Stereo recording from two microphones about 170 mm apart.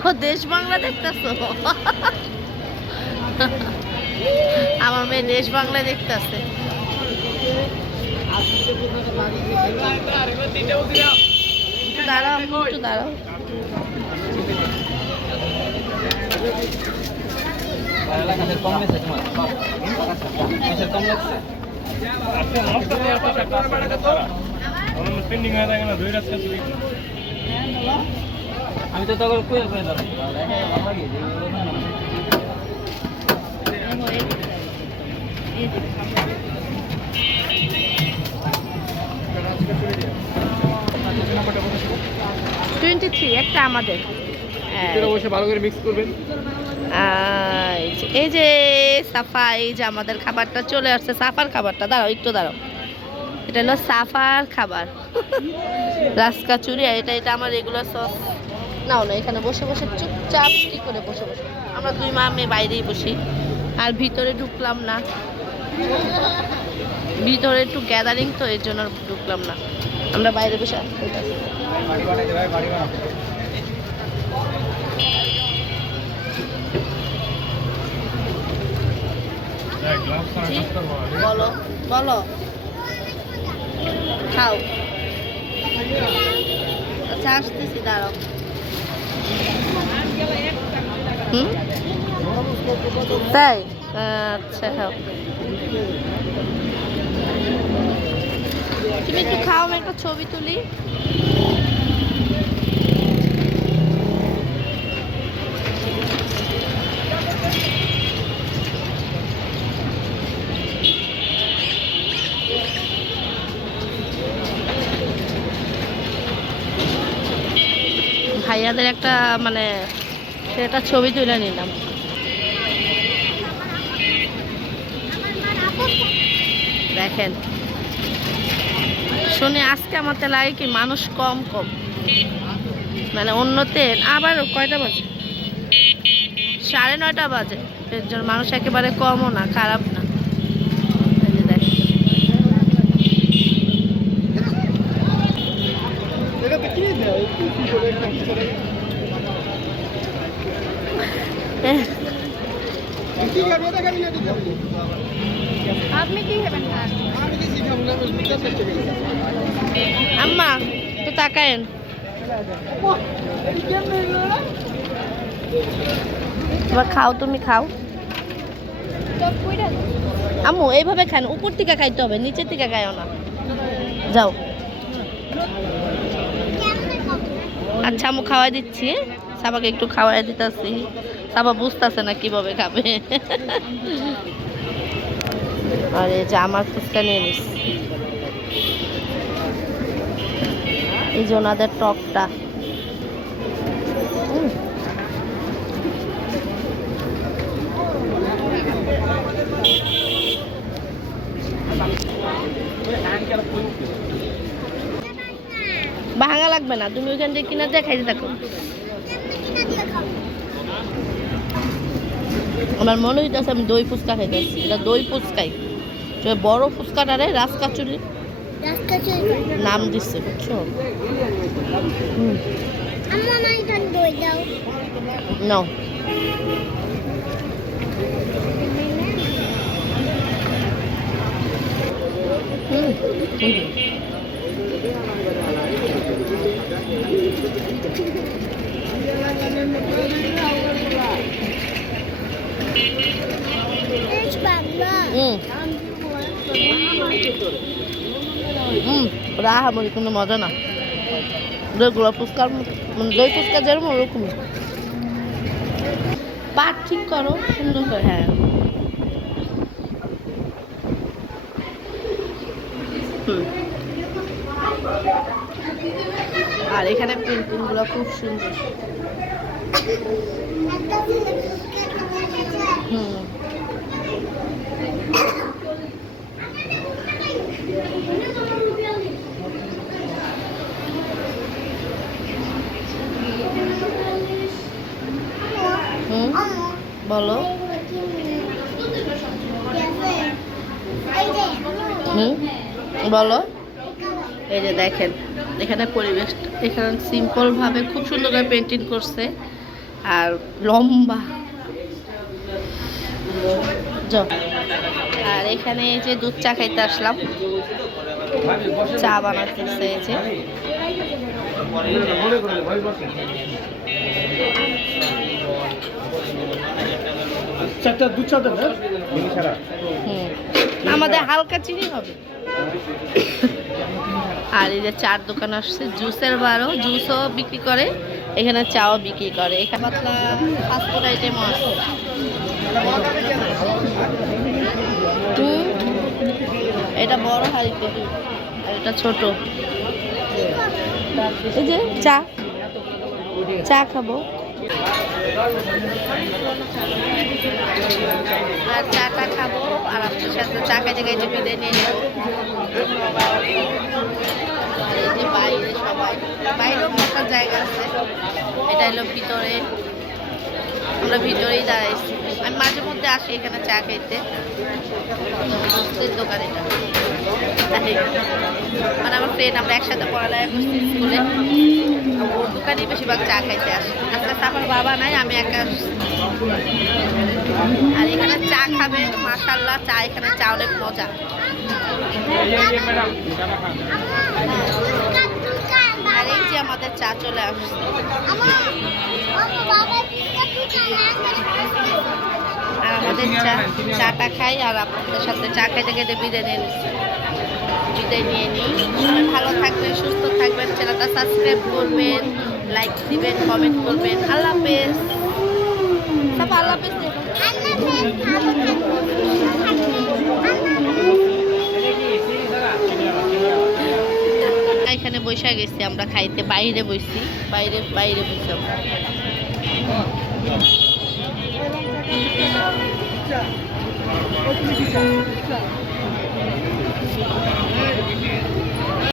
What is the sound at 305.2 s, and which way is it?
A woman's voice, 10° left (ahead or behind).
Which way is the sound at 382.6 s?
25° right (ahead or behind).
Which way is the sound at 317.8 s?
35° left (ahead or behind).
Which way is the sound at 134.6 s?
5° right (ahead or behind).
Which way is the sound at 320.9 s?
5° left (ahead or behind).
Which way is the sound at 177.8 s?
5° right (ahead or behind).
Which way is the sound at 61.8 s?
15° right (ahead or behind).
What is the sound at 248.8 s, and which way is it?
Speech, 10° left (ahead or behind).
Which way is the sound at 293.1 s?
5° right (ahead or behind).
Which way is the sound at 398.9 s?
Centre (ahead or behind).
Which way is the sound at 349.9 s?
5° right (ahead or behind).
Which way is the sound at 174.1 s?
25° right (ahead or behind).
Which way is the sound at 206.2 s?
25° right (ahead or behind).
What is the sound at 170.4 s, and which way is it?
Speech, 20° right (ahead or behind).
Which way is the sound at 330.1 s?
45° left (ahead or behind).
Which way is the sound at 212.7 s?
Centre (ahead or behind).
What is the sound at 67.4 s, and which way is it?
Speech, 5° left (ahead or behind).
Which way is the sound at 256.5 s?
20° right (ahead or behind).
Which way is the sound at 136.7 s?
10° right (ahead or behind).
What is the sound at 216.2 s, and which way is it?
Speech, centre (ahead or behind).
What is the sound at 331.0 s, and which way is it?
Speech, 10° left (ahead or behind).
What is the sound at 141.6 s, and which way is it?
Vehicle, 45° left (ahead or behind).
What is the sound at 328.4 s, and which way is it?
Speech, 10° right (ahead or behind).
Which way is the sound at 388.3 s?
35° right (ahead or behind).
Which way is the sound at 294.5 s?
10° right (ahead or behind).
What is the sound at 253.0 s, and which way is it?
Speech, 5° right (ahead or behind).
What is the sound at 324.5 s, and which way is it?
A woman's voice, 5° right (ahead or behind).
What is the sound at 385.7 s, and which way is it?
Children playing, 25° right (ahead or behind).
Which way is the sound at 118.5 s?
5° right (ahead or behind).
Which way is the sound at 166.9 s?
10° right (ahead or behind).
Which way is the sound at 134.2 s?
5° left (ahead or behind).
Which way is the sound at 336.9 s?
10° left (ahead or behind).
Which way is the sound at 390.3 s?
50° right (ahead or behind).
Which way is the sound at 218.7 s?
60° left (ahead or behind).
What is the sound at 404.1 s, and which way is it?
Speech, 5° right (ahead or behind).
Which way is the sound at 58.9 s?
20° right (ahead or behind).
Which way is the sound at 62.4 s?
Centre (ahead or behind).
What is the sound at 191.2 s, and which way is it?
Speech, 10° right (ahead or behind).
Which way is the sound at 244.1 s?
70° left (ahead or behind).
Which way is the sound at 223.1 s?
65° left (ahead or behind).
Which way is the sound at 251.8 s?
5° left (ahead or behind).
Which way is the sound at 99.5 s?
15° left (ahead or behind).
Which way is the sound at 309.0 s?
5° left (ahead or behind).